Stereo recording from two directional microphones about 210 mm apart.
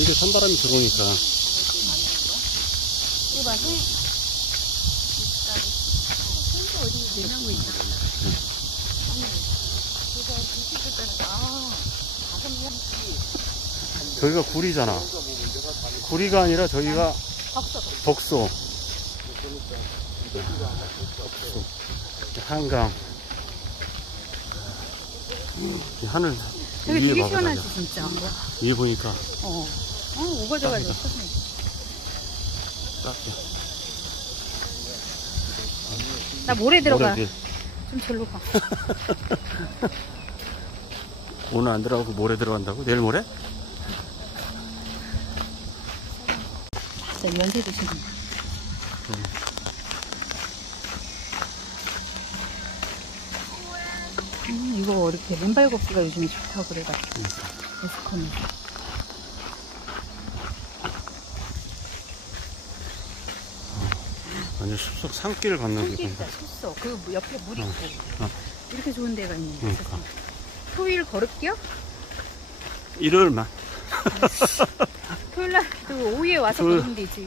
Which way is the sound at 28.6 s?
25° left (ahead or behind).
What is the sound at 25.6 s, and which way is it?
Speech, 20° left (ahead or behind).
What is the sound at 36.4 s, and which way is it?
Speech, 10° left (ahead or behind).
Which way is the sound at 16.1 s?
10° left (ahead or behind).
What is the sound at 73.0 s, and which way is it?
Speech, 10° right (ahead or behind).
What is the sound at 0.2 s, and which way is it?
Speech, 35° left (ahead or behind).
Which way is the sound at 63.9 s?
45° left (ahead or behind).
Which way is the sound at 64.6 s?
10° right (ahead or behind).